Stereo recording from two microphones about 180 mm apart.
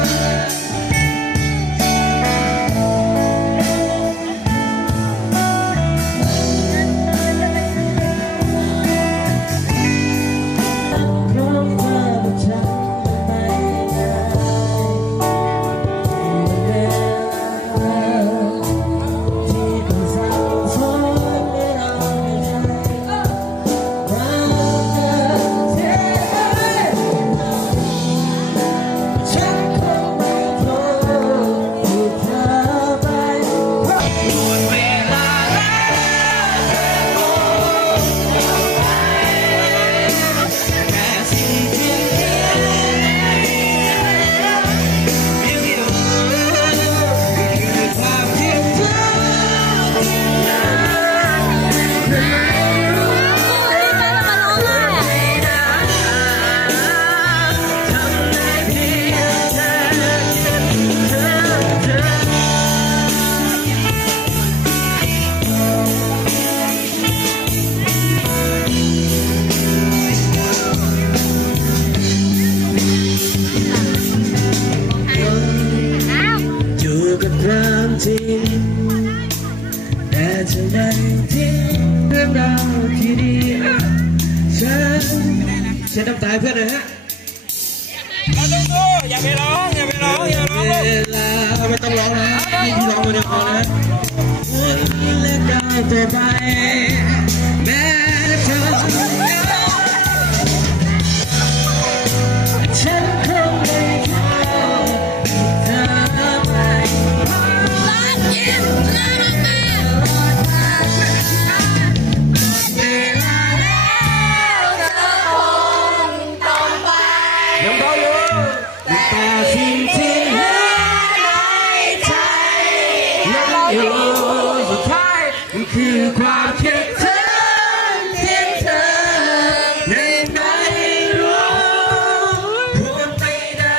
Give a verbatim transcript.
แต่จะไม่ทิ้งเรื่องราวที่ดีฉันเช็ดน้ำตาเพื่อนเลยฮะมาต้องสู้อย่าไปร้องอย่าไปร้องอย่าร้องเวลาไม่ต้องร้องนะพี่พี่ร้องคนเดียวพอนะเรื่องราวต่อไปแม้เธอฉันคงไม่ทอดเธอไปแต่สิ่งที่เหลือในใจยังอยู่สุดท้ายมันคือความคิดถึงที่เธอในไม่รู้ควรไปได้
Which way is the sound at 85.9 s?
65° left (ahead or behind).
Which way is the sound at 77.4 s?
65° left (ahead or behind).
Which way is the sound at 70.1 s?
65° left (ahead or behind).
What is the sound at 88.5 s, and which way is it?
Music, 45° left (ahead or behind).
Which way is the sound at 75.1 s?
60° left (ahead or behind).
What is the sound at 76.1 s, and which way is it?
Music, 10° left (ahead or behind).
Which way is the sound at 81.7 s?
75° left (ahead or behind).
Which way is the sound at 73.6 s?
80° left.